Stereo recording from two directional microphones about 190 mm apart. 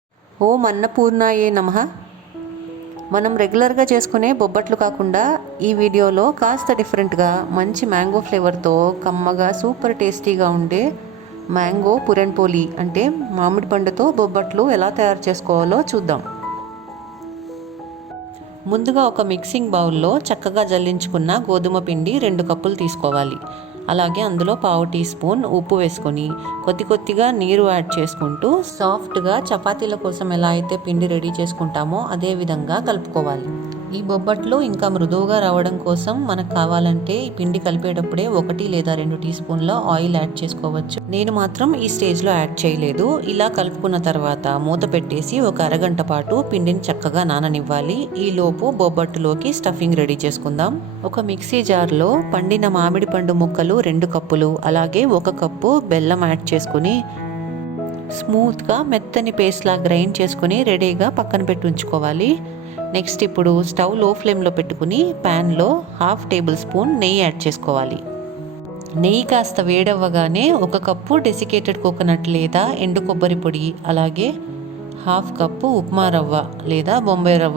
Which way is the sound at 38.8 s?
25° right (ahead or behind).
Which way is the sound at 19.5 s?
35° right (ahead or behind).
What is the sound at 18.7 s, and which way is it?
A woman's voice, 35° right (ahead or behind).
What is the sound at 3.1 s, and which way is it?
A woman's voice, 40° right (ahead or behind).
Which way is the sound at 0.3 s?
45° right (ahead or behind).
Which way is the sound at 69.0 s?
40° right (ahead or behind).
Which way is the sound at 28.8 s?
25° right (ahead or behind).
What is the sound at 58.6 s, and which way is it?
A woman's voice, 40° right (ahead or behind).